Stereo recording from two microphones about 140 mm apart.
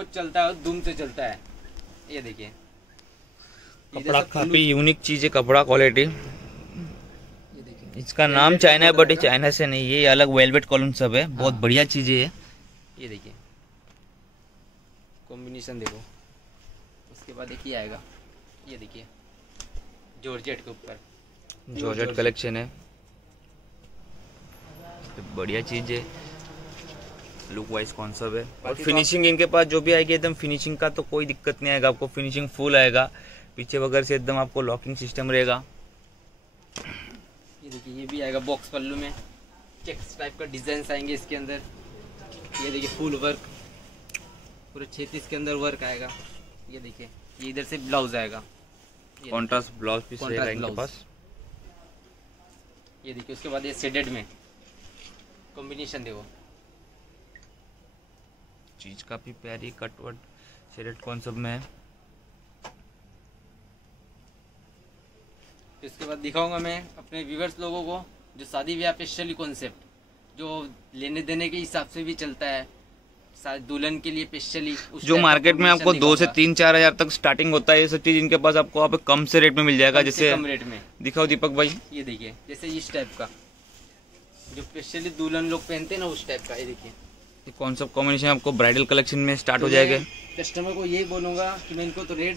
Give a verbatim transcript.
चलता है, धूम से चलता है। ये देखिए कपड़ा काफी यूनिक चीज है, कपड़ा क्वालिटी। इसका नाम चाइना है बट ये चाइना से नहीं, ये अलग वेलवेट कॉलम सब है। बहुत हाँ। बढ़िया चीजें है। ये देखिए कॉम्बिनेशन देखो। उसके बाद देखिए आएगा, ये देखिए जॉर्जेट के ऊपर जॉर्जेट कलेक्शन है, बढ़िया चीज है। लुक वाइज कॉन्सेप्ट है। और फिनिशिंग इनके पास जो भी आएगी एकदम फिनिशिंग का तो कोई दिक्कत नहीं आएगा आपको, फिनिशिंग फुल आएगा। पीछे वगैरह से एकदम आपको लॉकिंग सिस्टम रहेगा। ये देखिए ये भी आएगा बॉक्स पल्लू में, चेक्स टाइप का डिजाइन आएंगे इसके अंदर। ये देखिए फुल वर्क, पूरे छत्तीस के अंदर वर्क आएगा। ये देखिए ये इधर से ब्लाउज आएगा, कॉन्ट्रास्ट ब्लाउज पीस रहेगा इनके पास। ये देखिए उसके बाद ये शेडेड में कॉम्बिनेशन देखो, चीज काफी प्यारी कटवट शेडेड कॉन्सेप्ट में है। इसके बाद दिखाऊंगा मैं अपने व्यूअर्स लोगों को जो शादी ब्याह स्पेशली कॉन्सेप्ट, जो लेने देने के हिसाब से भी चलता है, दुल्हन के लिए स्पेशली जो मार्केट में आपको दो से तीन चार हजार तक स्टार्टिंग होता है। ये सब चीज इनके पास आपको आप कम से रेट में मिल जाएगा। जैसे कम रेट में दिखाओ दीपक भाई। ये देखिए जैसे इस टाइप का जो स्पेशली दुल्हन लोग पहनते हैं ना, उस टाइप का। ये देखिए कॉन्सेप्ट कॉम्बिनेशन आपको ब्राइडल कलेक्शन में स्टार्ट हो जाएगा। कस्टमर को यही बोलूंगा कि मैं इनको तो रेट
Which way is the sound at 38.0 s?
Centre (ahead or behind).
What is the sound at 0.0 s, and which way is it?
Speech, 5° right (ahead or behind).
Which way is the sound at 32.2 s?
10° left (ahead or behind).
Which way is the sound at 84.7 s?
Centre (ahead or behind).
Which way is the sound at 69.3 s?
5° left (ahead or behind).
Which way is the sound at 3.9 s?
50° left (ahead or behind).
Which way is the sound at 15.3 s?
25° left (ahead or behind).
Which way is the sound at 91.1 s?
35° right (ahead or behind).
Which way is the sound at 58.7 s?
Centre (ahead or behind).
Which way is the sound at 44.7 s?
35° right (ahead or behind).